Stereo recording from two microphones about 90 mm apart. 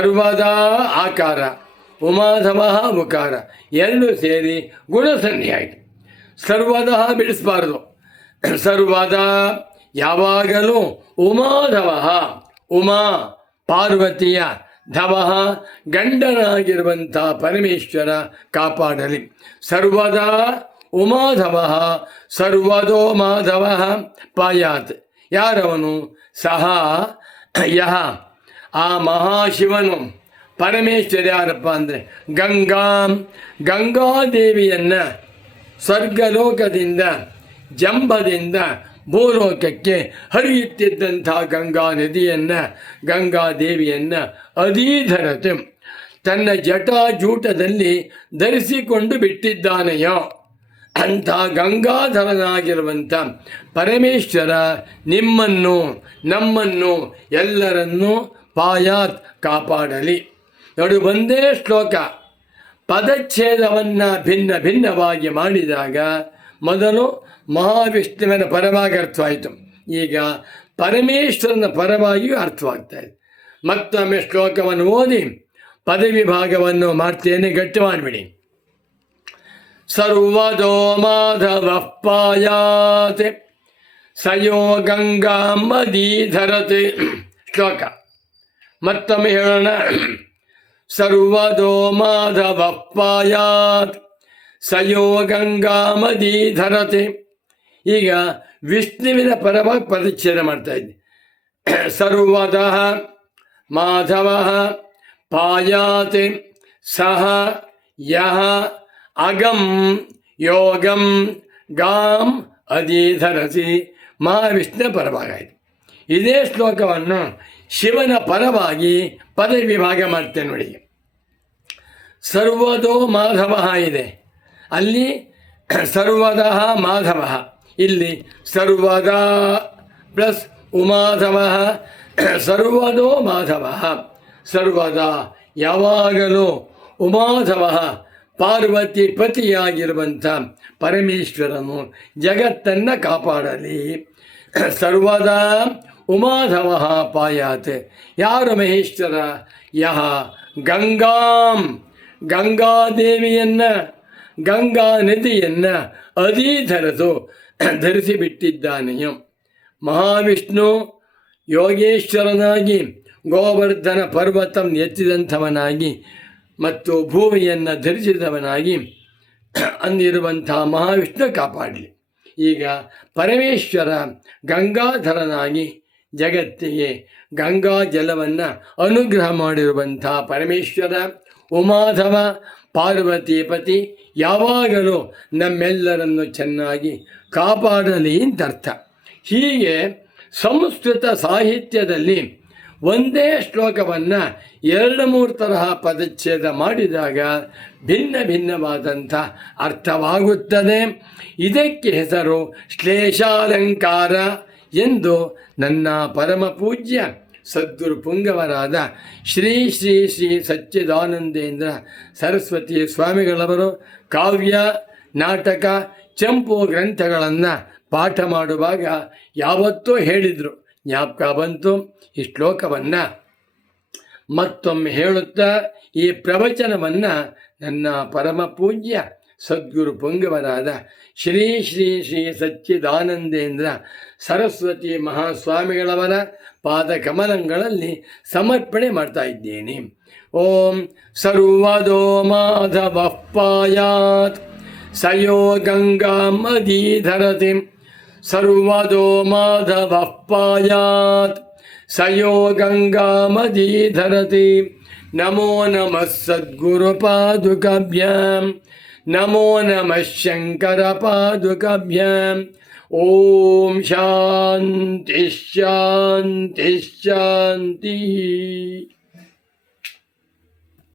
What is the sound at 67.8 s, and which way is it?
A man's voice, centre (ahead or behind).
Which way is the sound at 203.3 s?
Centre (ahead or behind).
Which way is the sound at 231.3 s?
55° right (ahead or behind).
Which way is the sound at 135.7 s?
55° right (ahead or behind).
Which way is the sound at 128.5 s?
Centre (ahead or behind).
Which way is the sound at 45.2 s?
Centre (ahead or behind).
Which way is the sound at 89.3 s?
Centre (ahead or behind).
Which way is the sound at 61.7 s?
Centre (ahead or behind).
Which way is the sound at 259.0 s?
5° right (ahead or behind).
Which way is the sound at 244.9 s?
Centre (ahead or behind).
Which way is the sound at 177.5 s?
Centre (ahead or behind).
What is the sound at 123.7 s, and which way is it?
A man's voice, 50° right (ahead or behind).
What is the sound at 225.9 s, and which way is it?
Speech, 50° right (ahead or behind).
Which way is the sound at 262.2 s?
10° right (ahead or behind).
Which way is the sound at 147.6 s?
Centre (ahead or behind).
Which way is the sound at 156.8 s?
5° right (ahead or behind).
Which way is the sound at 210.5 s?
5° right (ahead or behind).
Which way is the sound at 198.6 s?
5° right (ahead or behind).